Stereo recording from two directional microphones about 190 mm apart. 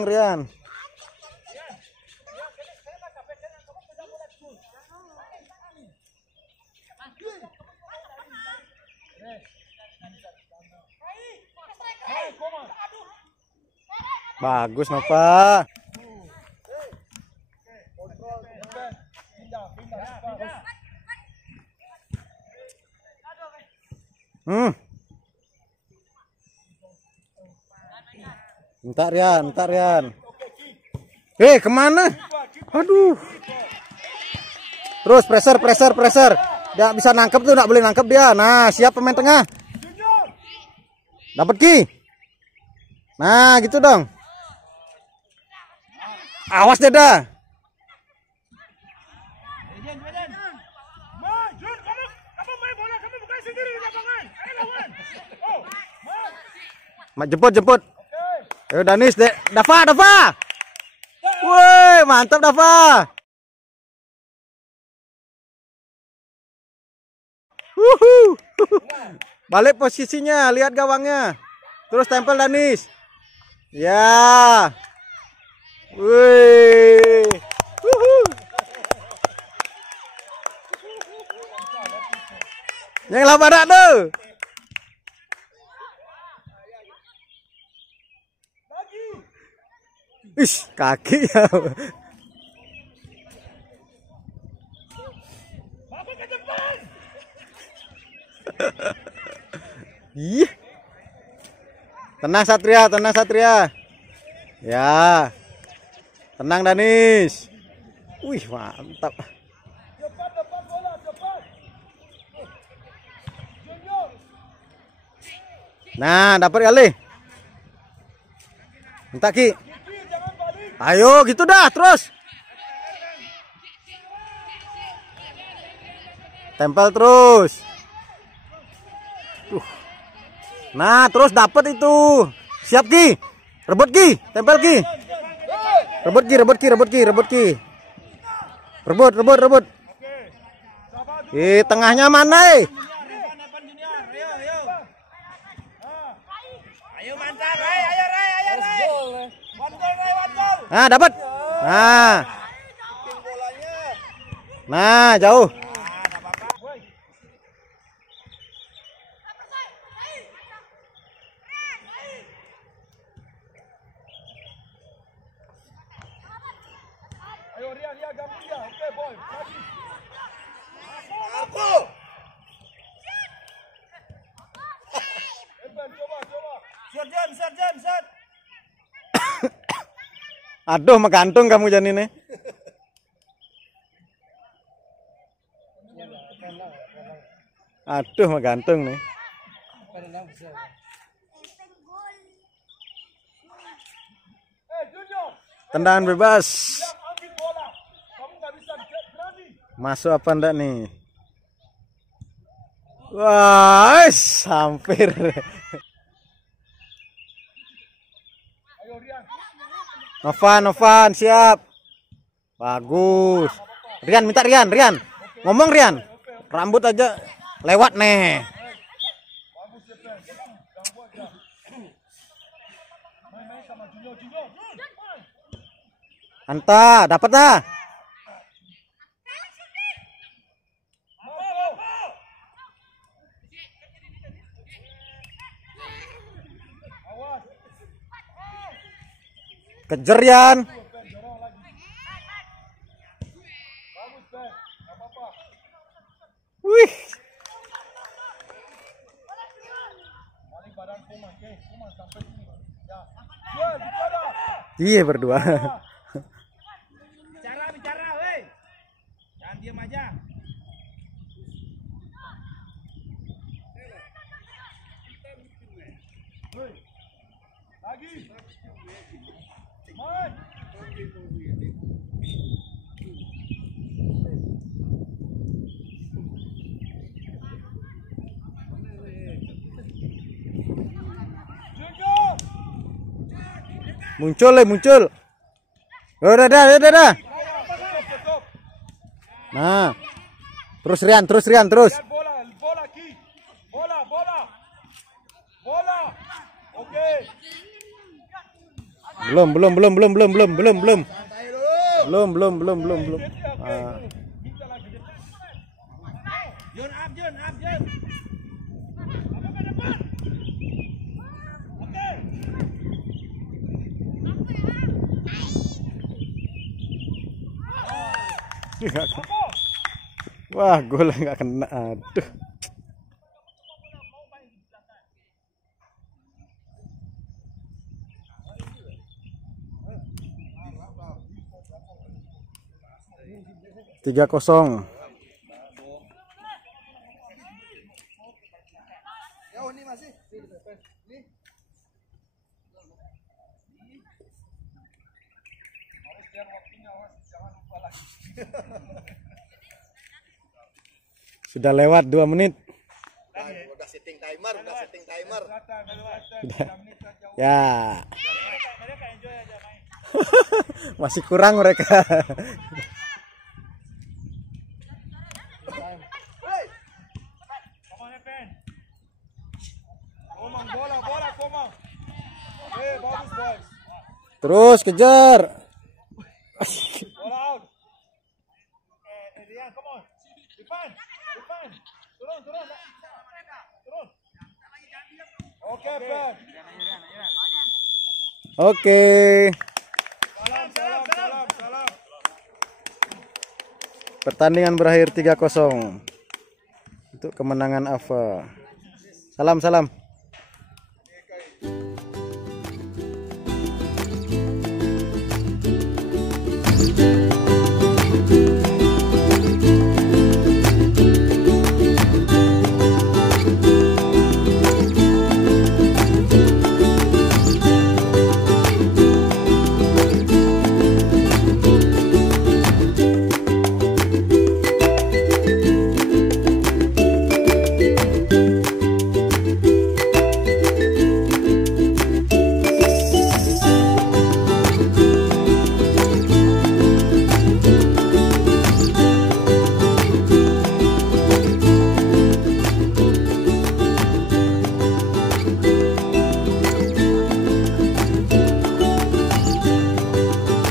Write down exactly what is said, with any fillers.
Rian. Bagus Nova. Hmm. Bentar Rian, bentar Rian. Eh, kemana? Aduh. Terus pressure, pressure, pressure. Dia bisa nangkep tuh, nggak boleh nangkep dia. Nah, siap pemain tengah. Dapat Ki. Nah, gitu dong. Awas deh dah. Mak jemput, jemput. Ayo Danis, dek. Dava, Dava. Woi, mantap Dava. Wuhu. Balik posisinya, lihat gawangnya. Terus tempel Danis. Ya. Wih. Wuhu. Yang lama dah tuh. Ish, kaki ya. Ih. Tenang Satria, tenang Satria. Ya. Tenang Danis. Wih, mantap. Nah, dapat kali. Minta Ki. Ayo gitu dah terus. Tempel terus. Uh. Nah, terus dapat itu. Siap Ki. Rebut Ki, tempel Ki. Rebut Ki, rebut Ki, rebut Ki, rebut Ki. Rebut, rebut, rebut. Eh, tengahnya mana eh? Ayo mantap, ayo, ayo, ayo, ayo. Nah, dapat. Nah. Nah, jauh. Ayo Ria, Ria gabung dia. Oke, boy. Aku. Coba, coba. Serjan, serjan, set. Aduh, menggantung kamu Janine. Aduh, menggantung nih. Tendangan bebas. Masuk apa enggak nih? Wah, hampir. Novan, Novan, siap. Bagus. Rian, minta Rian, Rian. Ngomong Rian. Rambut aja lewat nih. Anta, dapat dah. Kejar Yan. Wih. Iya berdua. Bicara bicara, weh. Jangan diam aja. Lagi. Muncul le, muncul. Udah dah, udah dah. Nah. Terus Rian, terus Rian, terus. Bola, bola ki. Bola, bola. Bola. Oke. Belum, belum, belum, belum, belum, belum, belum, belum. Belum, belum, belum, belum, belum. Ah. Jun up, Jun, up, Jun. Wah, gol nggak kena. Aduh. Tiga kosong. Sudah lewat dua menit. Udah setting timer, udah setting timer. Sudah. Ya. Masih kurang mereka. Terus kejar. Oke. Salam, salam, salam, salam. Pertandingan berakhir tiga kosong untuk kemenangan A F A. Salam, salam.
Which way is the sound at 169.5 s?
35° right (ahead or behind).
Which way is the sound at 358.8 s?
45° left (ahead or behind).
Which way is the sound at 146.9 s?
50° right (ahead or behind).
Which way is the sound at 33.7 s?
45° right (ahead or behind).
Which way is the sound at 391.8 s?
40° right (ahead or behind).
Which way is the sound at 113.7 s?
25° left (ahead or behind).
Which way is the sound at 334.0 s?
25° right (ahead or behind).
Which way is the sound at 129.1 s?
45° right (ahead or behind).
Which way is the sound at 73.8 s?
5° left (ahead or behind).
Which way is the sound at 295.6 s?
45° left (ahead or behind).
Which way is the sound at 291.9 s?
50° left (ahead or behind).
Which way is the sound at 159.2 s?
55° right (ahead or behind).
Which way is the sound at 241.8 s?
50° right (ahead or behind).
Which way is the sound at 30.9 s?
5° right (ahead or behind).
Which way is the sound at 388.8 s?
25° right (ahead or behind).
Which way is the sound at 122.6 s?
55° right (ahead or behind).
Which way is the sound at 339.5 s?
60° right (ahead or behind).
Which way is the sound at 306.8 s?
60° right (ahead or behind).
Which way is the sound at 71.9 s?
5° left (ahead or behind).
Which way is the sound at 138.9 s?
20° right (ahead or behind).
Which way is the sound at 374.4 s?
25° right (ahead or behind).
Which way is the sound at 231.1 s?
30° left (ahead or behind).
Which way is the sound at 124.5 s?
50° right (ahead or behind).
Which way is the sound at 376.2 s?
30° right (ahead or behind).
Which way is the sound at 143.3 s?
50° right (ahead or behind).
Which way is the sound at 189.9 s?
35° right (ahead or behind).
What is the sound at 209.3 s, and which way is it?
Chatter, 30° right (ahead or behind).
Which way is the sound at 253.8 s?
25° left (ahead or behind).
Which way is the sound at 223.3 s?
30° left (ahead or behind).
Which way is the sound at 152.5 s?
65° right (ahead or behind).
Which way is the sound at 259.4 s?
65° right (ahead or behind).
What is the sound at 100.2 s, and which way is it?
Speech, 5° right (ahead or behind).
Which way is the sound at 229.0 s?
60° right (ahead or behind).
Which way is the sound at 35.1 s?
20° right (ahead or behind).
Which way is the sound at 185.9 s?
40° right (ahead or behind).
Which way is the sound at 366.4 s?
40° right (ahead or behind).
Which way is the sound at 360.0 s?
30° right (ahead or behind).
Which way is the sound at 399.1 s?
5° right (ahead or behind).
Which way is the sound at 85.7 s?
25° right (ahead or behind).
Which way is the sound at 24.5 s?
10° right (ahead or behind).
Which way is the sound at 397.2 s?
Centre (ahead or behind).